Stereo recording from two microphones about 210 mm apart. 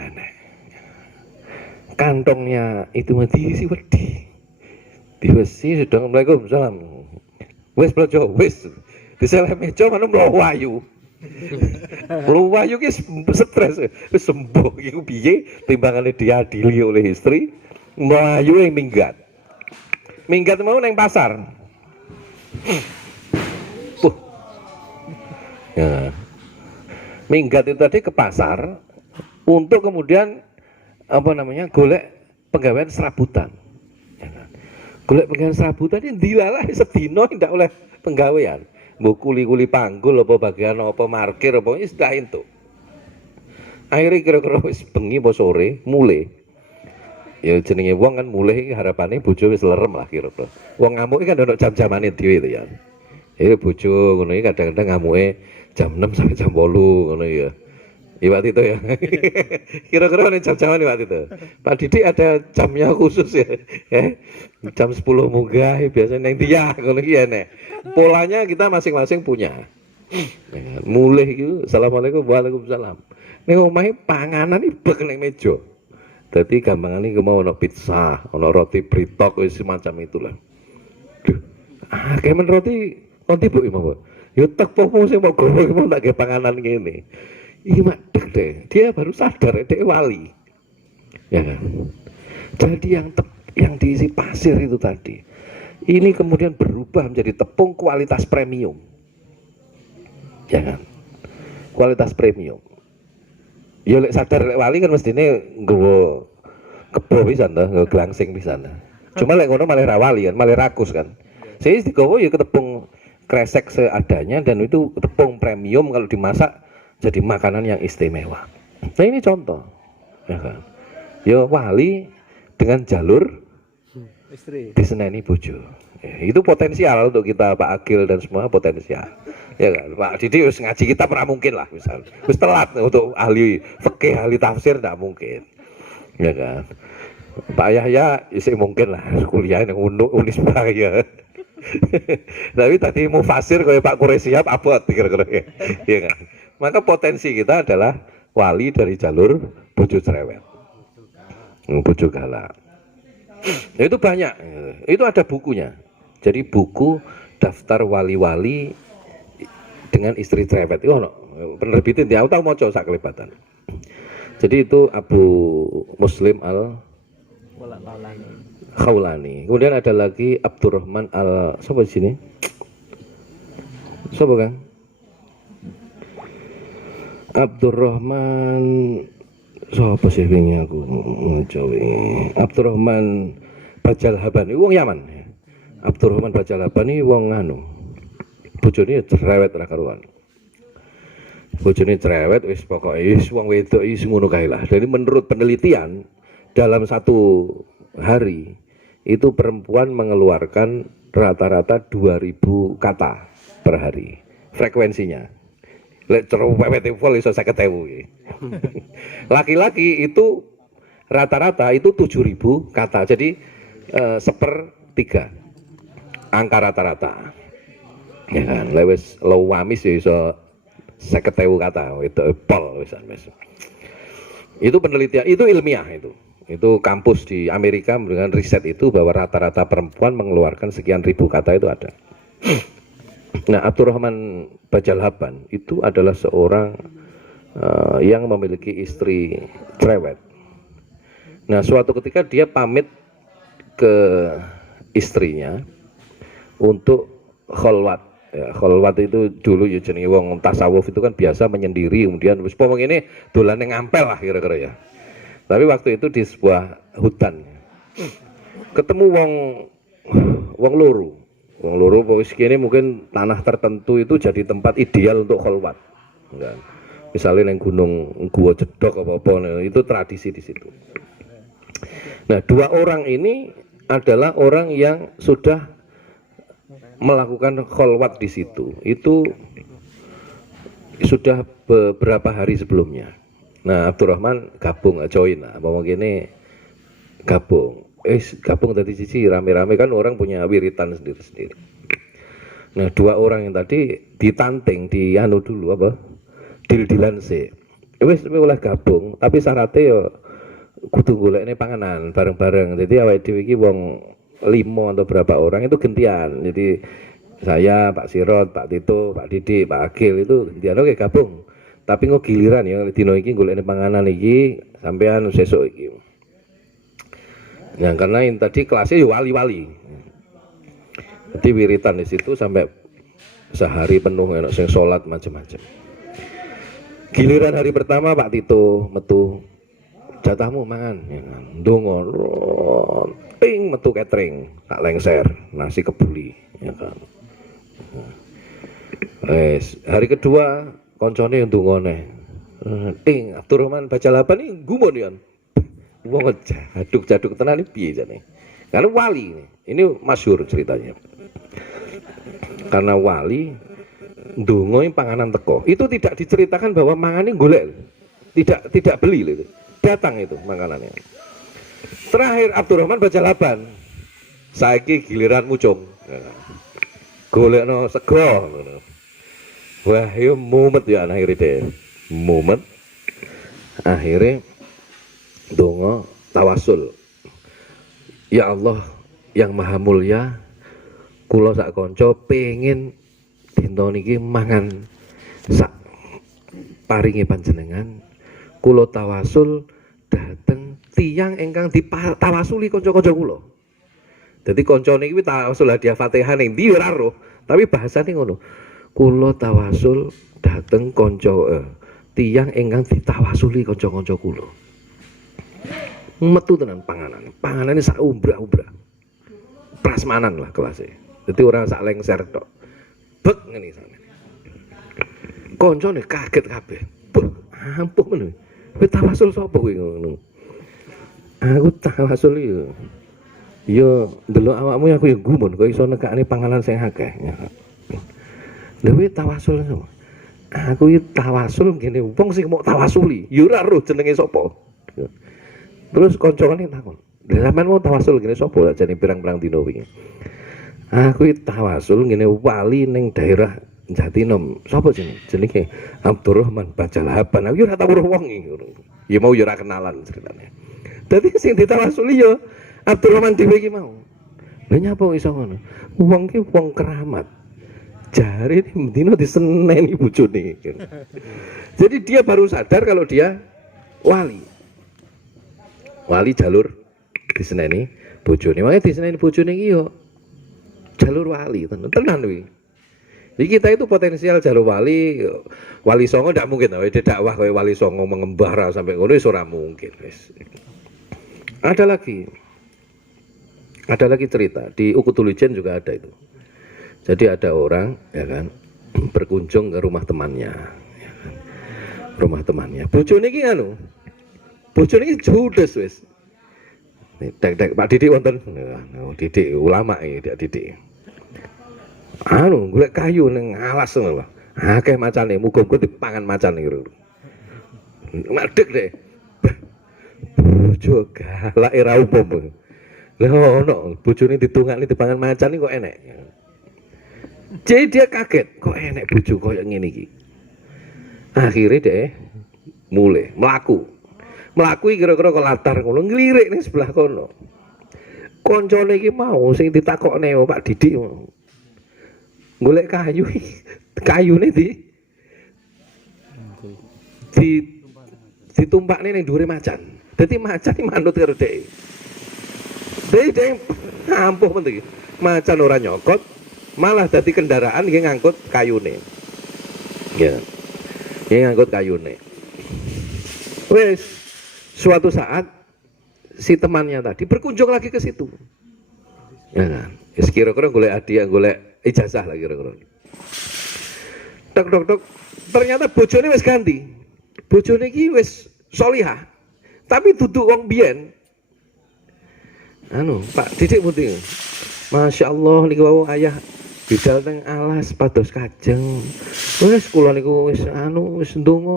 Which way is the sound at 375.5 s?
50° right (ahead or behind).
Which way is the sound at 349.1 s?
55° right (ahead or behind).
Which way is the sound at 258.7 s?
55° right (ahead or behind).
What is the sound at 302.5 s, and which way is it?
Speech, 55° right (ahead or behind).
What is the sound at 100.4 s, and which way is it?
A man's voice, 50° right (ahead or behind).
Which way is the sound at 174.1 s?
50° right (ahead or behind).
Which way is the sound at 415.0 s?
55° right (ahead or behind).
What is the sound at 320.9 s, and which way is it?
A man's voice, 55° right (ahead or behind).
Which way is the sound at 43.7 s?
50° right (ahead or behind).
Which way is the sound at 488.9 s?
55° right (ahead or behind).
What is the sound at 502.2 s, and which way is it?
Speech, 50° right (ahead or behind).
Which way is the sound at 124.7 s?
50° right (ahead or behind).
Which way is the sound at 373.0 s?
60° right (ahead or behind).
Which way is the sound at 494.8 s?
50° right (ahead or behind).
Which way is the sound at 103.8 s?
50° right (ahead or behind).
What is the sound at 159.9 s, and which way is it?
Speech, 50° right (ahead or behind).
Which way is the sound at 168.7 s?
50° right (ahead or behind).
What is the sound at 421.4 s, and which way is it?
A man's voice, 55° right (ahead or behind).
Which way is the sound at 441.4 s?
50° right (ahead or behind).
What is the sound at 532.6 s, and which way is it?
A man's voice, 50° right (ahead or behind).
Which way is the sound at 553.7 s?
50° right (ahead or behind).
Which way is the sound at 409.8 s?
50° right (ahead or behind).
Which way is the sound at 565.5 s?
50° right (ahead or behind).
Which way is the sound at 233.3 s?
50° right (ahead or behind).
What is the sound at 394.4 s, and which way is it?
Speech, 50° right (ahead or behind).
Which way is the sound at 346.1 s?
55° right (ahead or behind).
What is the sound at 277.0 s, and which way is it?
Speech, 55° right (ahead or behind).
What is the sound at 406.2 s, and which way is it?
Speech, 50° right (ahead or behind).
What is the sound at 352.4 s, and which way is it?
A man's voice, 50° right (ahead or behind).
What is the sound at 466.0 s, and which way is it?
A man's voice, 55° right (ahead or behind).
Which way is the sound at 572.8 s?
50° right (ahead or behind).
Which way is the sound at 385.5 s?
50° right (ahead or behind).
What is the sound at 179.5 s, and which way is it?
A man's voice, 55° right (ahead or behind).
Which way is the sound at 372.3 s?
50° right (ahead or behind).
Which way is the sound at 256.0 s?
50° right (ahead or behind).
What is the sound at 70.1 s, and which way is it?
A man's voice, 50° right (ahead or behind).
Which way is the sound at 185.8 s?
50° right (ahead or behind).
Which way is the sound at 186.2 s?
50° right (ahead or behind).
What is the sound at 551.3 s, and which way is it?
A man's voice, 50° right (ahead or behind).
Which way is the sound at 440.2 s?
50° right (ahead or behind).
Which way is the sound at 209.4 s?
50° right (ahead or behind).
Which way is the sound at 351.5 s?
50° right (ahead or behind).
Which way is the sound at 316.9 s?
55° right (ahead or behind).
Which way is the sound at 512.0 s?
50° right (ahead or behind).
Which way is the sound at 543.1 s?
50° right (ahead or behind).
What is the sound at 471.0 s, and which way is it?
A man's voice, 50° right (ahead or behind).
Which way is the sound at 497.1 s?
50° right (ahead or behind).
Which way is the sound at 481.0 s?
50° right (ahead or behind).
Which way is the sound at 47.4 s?
50° right (ahead or behind).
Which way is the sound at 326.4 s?
50° right (ahead or behind).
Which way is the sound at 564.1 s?
50° right (ahead or behind).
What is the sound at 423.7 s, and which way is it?
A man's voice, 55° right (ahead or behind).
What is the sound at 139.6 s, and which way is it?
Speech, 50° right (ahead or behind).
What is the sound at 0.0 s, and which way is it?
Jingle bell, 50° right (ahead or behind).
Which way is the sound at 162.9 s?
55° right (ahead or behind).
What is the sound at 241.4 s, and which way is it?
A man's voice, 50° right (ahead or behind).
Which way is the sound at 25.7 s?
50° right (ahead or behind).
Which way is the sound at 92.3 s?
55° right (ahead or behind).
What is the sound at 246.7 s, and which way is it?
A man's voice, 50° right (ahead or behind).